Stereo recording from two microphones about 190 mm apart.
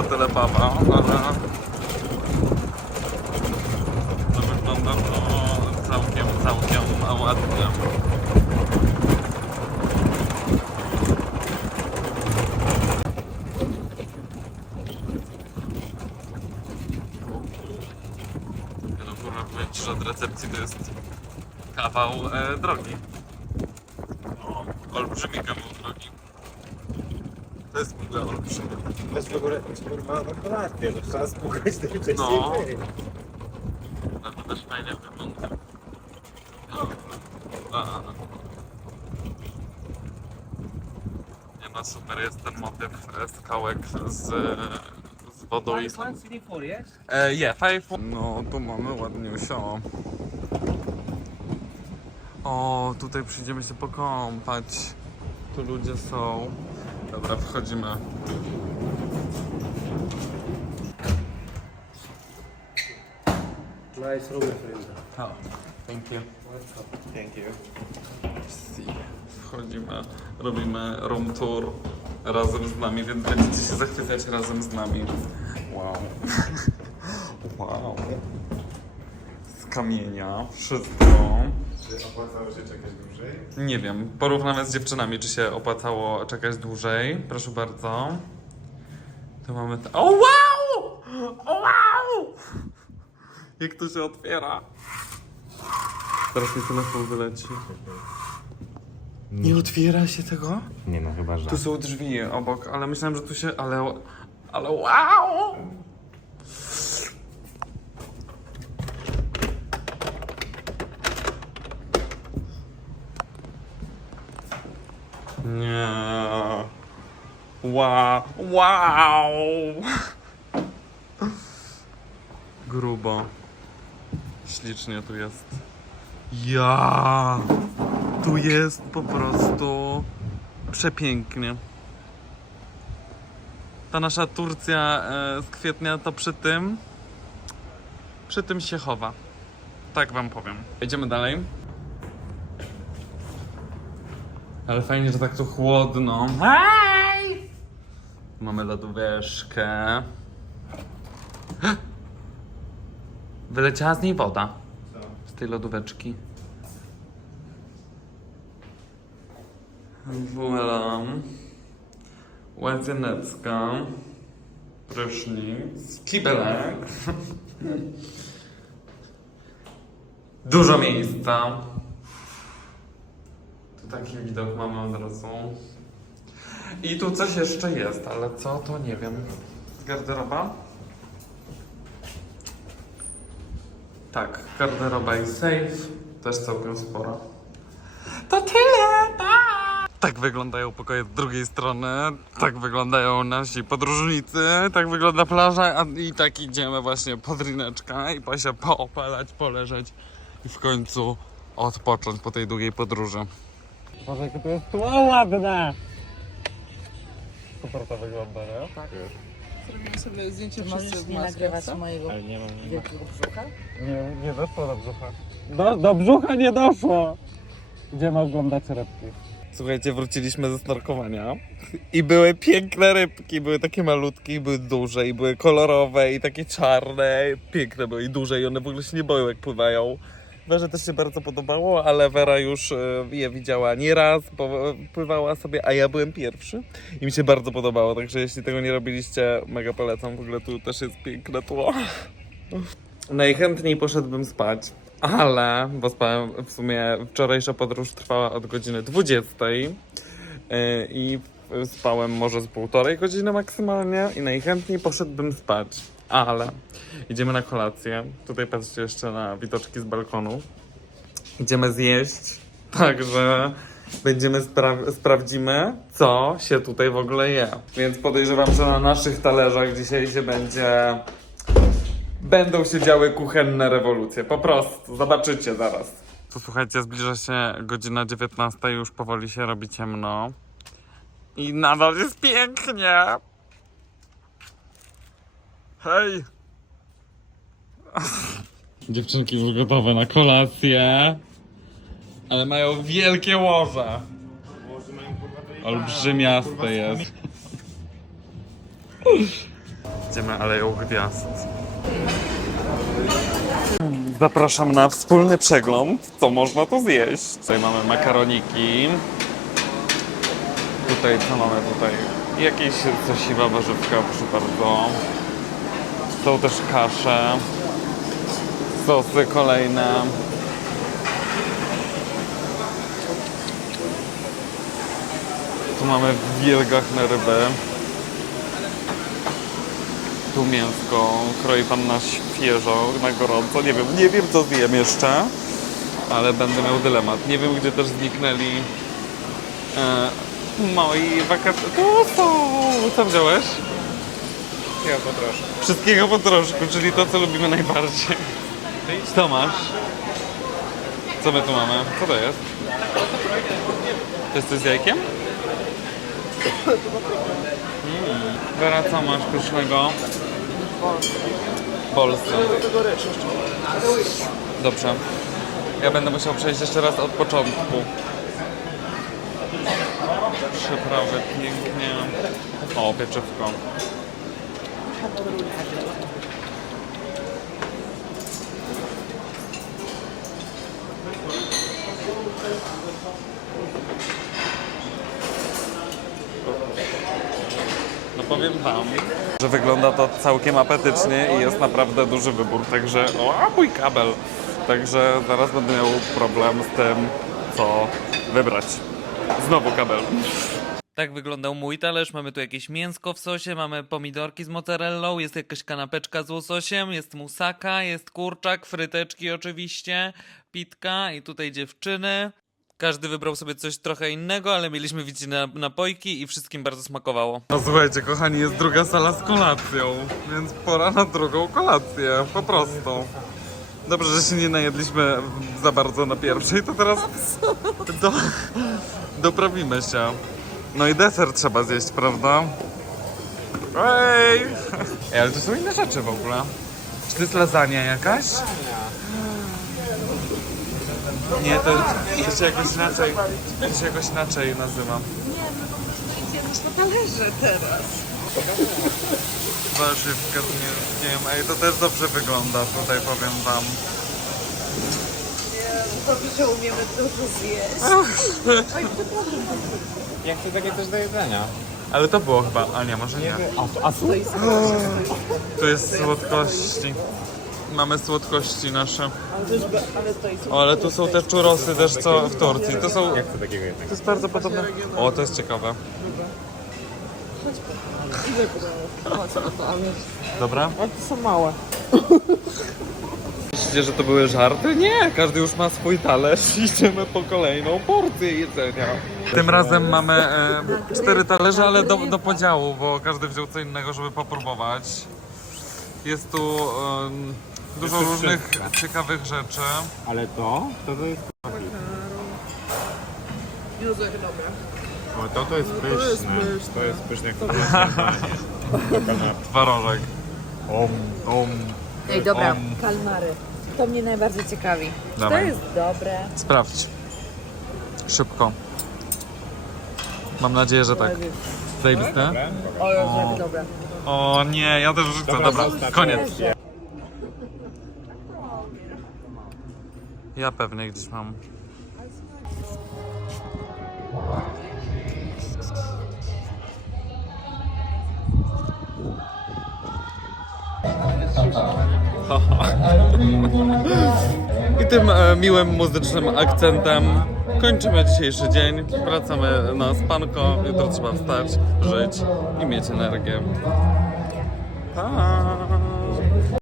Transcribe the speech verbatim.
பார்க்கலாம். அதான் சௌக்கியம் சௌக்கியம் அவாத்தியம். No kurwa, powiem ci, że od recepcji to jest kawał e, drogi. O, olbrzymi kawał drogi. To jest w ogóle olbrzymie. To jest w ogóle kurwa popularnie, że trzeba spłukać najwcześniej. No. No to też fajnie wygląda. No. A, a. Nie no, super jest ten motyw skałek z, z wodą i... E, yeah, five. No, tu mamy ładniusio. O, tutaj przyjdziemy się pokąpać. Tu ludzie są. Dobra, wchodzimy. Nice room, friend. Oh, thank you. Thank you. Wchodzimy, robimy room tour razem z nami, więc będziecie się zachwycać razem z nami. Wow. Wow. Z kamienia, wszystko. Czy opłacało się czekać dłużej? Nie wiem. Porównamy z dziewczynami, czy się opłacało czekać dłużej. Proszę bardzo. Tu mamy... Te... O wow! O wow! Jak to się otwiera? Teraz mi telefon wyleci. Nie otwiera się tego? Nie no, chyba że. Tu są drzwi obok, ale myślałem, że tu się... Ale... Ale wow! Nie. Wow. Wow. Grubo. Ślicznie tu jest. Ja. Tu jest po prostu przepięknie. Ta nasza Turcja z kwietnia to przy tym przy tym się chowa. Tak wam powiem. Idziemy dalej. Ale fajnie, że tak tu chłodno. Hej! Mamy lodóweczkę. Wyleciała z niej woda. Co? Z tej lodóweczki. Voilà. Łazienecka. Prysznic. Kibelek. Dużo miejsca. Taki widok mamy od razu. I tu coś jeszcze jest, ale co to nie wiem. Garderoba? Tak, garderoba i safe. Też całkiem spora. To tyle! Pa! Tak wyglądają pokoje z drugiej strony. Tak wyglądają nasi podróżnicy. Tak wygląda plaża. A i tak idziemy właśnie pod ryneczkę i po się poopalać, poleżeć i w końcu odpocząć po tej długiej podróży. Może jak to jest tło ładne! Super to wygląda, nie? Tak. Zrobimy sobie zdjęcie wszyscy w nie nagrywać mojego wielkiego brzucha? Nie, nie doszło do brzucha. Do, do brzucha nie doszło! Gdzie ma oglądać rybki? Słuchajcie, wróciliśmy ze snorkowania i były piękne rybki, były takie malutkie, i były duże, i były kolorowe, i takie czarne, piękne były i duże, i one w ogóle się nie boją jak pływają. Werze też się bardzo podobało, ale Wera już je widziała nieraz, bo pływała sobie, a ja byłem pierwszy i mi się bardzo podobało, także jeśli tego nie robiliście, mega polecam, w ogóle tu też jest piękne tło. Najchętniej poszedłbym spać, ale, bo spałem w sumie, wczorajsza podróż trwała od godziny dwudziestej i spałem może z półtorej godziny maksymalnie i najchętniej poszedłbym spać. Ale idziemy na kolację. Tutaj patrzcie jeszcze na widoczki z balkonu. Idziemy zjeść, także będziemy spra- sprawdzimy, co się tutaj w ogóle je. Więc podejrzewam, że na naszych talerzach dzisiaj się będzie... Będą się działy kuchenne rewolucje. Po prostu. Zobaczycie zaraz. To słuchajcie, zbliża się godzina dziewiętnasta, już powoli się robi ciemno. I nadal jest pięknie. Hej! Dziewczynki już gotowe na kolację, ale mają wielkie łoże. Olbrzymiaste jest. Idziemy Aleją Gwiazd. Zapraszam na wspólny przegląd, co można tu zjeść. Tutaj mamy makaroniki. Tutaj co mamy tutaj? Jakieś sosiwa warzywka, proszę bardzo. Są też kasze. Sosy kolejne. Tu mamy wielgachne ryby. Tu mięsko. Kroi pan na świeżo, na gorąco. Nie wiem, nie wiem co zjem jeszcze, ale będę miał dylemat. Nie wiem, gdzie też zniknęli e, moi wakacje. Tu są! Co wziąłeś? Wszystkiego po troszku. Wszystkiego po troszku, czyli to, co lubimy najbardziej. Co masz? Co my tu mamy? Co to jest? To jest coś z jajkiem? Mm. Wera, co masz pysznego? Polskie. Dobrze. Ja będę musiał przejść jeszcze raz od początku. Przyprawy pięknie. O, pieczywko. No powiem wam, że wygląda to całkiem apetycznie i jest naprawdę duży wybór, także... O, a mój kabel! Także zaraz będę miał problem z tym, co wybrać. Znowu kabel. Tak wyglądał mój talerz. Mamy tu jakieś mięsko w sosie, mamy pomidorki z mozzarellą, jest jakaś kanapeczka z łososiem, jest musaka, jest kurczak, fryteczki oczywiście, pitka i tutaj dziewczyny. Każdy wybrał sobie coś trochę innego, ale mieliśmy widzieć na napojki i wszystkim bardzo smakowało. No słuchajcie, kochani, jest druga sala z kolacją, więc pora na drugą kolację, po prostu. Dobrze, że się nie najedliśmy za bardzo na pierwszej, to teraz do, doprawimy się. No i deser trzeba zjeść, prawda? Ej! Ej, ale to są inne rzeczy w ogóle. Czy to jest lasagna jakaś? Nie, to, to się jakoś inaczej, to się jakoś inaczej nazywa. Nie, no to talerze teraz. Warzywka z mięskiem. Ej, to też dobrze wygląda, tutaj powiem wam. Nie, no to że umiemy dużo zjeść. Ja chcę takie też do jedzenia. Ale to było chyba, a nie, może nie. A, a tu? Tu jest słodkości. Mamy słodkości nasze. O, ale tu są te churrosy też co w Turcji. To są... Jak to takiego jednego? To jest bardzo podobne. O, to jest ciekawe. Dobra? A to są małe. Myślicie, że to były żarty? Nie, każdy już ma swój talerz i idziemy po kolejną porcję jedzenia. Tym razem mamy e, cztery talerze, ale do, do podziału, bo każdy wziął co innego, żeby popróbować. Jest tu e, dużo jest różnych wszystko. ciekawych rzeczy. Ale to? To, to jest... Jezu, jak dobre. O, to, to jest pyszne. To jest pyszne. To jest pyszne. Twarożek. Om, om. Ej, dobra, om. Kalmary. To mnie najbardziej ciekawi. Dawaj. To jest dobre. Sprawdź. Szybko. Mam nadzieję, że tak. Zajebiste? O, o, dobre. O nie, ja też rzucę. Dobra, dobra. Koniec. Ja pewnie gdzieś mam. I tym e, miłym muzycznym akcentem kończymy dzisiejszy dzień. Wracamy na spanko. Jutro trzeba wstać, żyć i mieć energię. Pa!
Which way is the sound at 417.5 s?
10° left (ahead or behind).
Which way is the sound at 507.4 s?
15° left (ahead or behind).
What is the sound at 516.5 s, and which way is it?
Speech, 20° right (ahead or behind).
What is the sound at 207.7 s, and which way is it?
Speech, centre (ahead or behind).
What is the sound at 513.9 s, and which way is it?
Speech, 20° right (ahead or behind).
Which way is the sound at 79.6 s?
15° left (ahead or behind).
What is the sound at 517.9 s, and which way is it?
Speech, 20° right (ahead or behind).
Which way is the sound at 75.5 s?
15° left (ahead or behind).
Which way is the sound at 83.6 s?
5° left (ahead or behind).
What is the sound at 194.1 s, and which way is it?
A man's voice, 20° left (ahead or behind).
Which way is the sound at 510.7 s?
15° left (ahead or behind).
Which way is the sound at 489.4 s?
15° left (ahead or behind).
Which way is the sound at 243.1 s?
5° left (ahead or behind).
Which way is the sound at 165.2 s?
15° left (ahead or behind).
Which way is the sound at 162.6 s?
5° left (ahead or behind).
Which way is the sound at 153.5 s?
Centre (ahead or behind).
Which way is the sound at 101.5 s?
5° left (ahead or behind).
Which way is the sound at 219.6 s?
5° right (ahead or behind).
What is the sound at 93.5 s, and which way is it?
Speech, 20° left (ahead or behind).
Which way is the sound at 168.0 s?
30° left (ahead or behind).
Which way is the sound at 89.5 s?
Centre (ahead or behind).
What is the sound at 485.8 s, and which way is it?
Speech, 5° right (ahead or behind).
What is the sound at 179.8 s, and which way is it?
A man's voice, 15° left (ahead or behind).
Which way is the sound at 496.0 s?
5° left (ahead or behind).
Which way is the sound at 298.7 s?
Centre (ahead or behind).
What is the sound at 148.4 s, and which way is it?
A man's voice, 15° right (ahead or behind).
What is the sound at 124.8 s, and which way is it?
Speech, centre (ahead or behind).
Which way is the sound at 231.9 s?
5° right (ahead or behind).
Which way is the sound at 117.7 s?
Centre (ahead or behind).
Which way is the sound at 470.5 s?
30° left (ahead or behind).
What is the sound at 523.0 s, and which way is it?
Speech, 15° right (ahead or behind).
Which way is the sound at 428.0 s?
5° right (ahead or behind).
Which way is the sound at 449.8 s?
5° left (ahead or behind).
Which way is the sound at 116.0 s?
Centre (ahead or behind).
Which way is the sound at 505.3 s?
5° left (ahead or behind).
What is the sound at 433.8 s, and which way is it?
A man's voice, 10° left (ahead or behind).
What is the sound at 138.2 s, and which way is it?
Speech, 5° right (ahead or behind).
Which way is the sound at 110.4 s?
5° left (ahead or behind).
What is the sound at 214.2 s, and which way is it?
A man's voice, 10° left (ahead or behind).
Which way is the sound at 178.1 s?
5° left (ahead or behind).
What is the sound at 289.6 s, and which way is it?
Speech, 35° right (ahead or behind).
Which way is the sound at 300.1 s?
10° left (ahead or behind).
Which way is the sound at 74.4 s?
15° left (ahead or behind).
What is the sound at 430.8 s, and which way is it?
A man's voice, 15° left (ahead or behind).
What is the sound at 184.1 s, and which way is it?
A man's voice, 10° left (ahead or behind).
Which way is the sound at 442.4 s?
15° right (ahead or behind).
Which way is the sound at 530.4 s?
15° left (ahead or behind).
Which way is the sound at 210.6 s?
30° left (ahead or behind).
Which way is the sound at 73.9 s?
30° left (ahead or behind).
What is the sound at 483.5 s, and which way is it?
Speech, 5° left (ahead or behind).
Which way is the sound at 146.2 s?
10° right (ahead or behind).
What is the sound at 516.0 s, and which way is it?
A man's voice, centre (ahead or behind).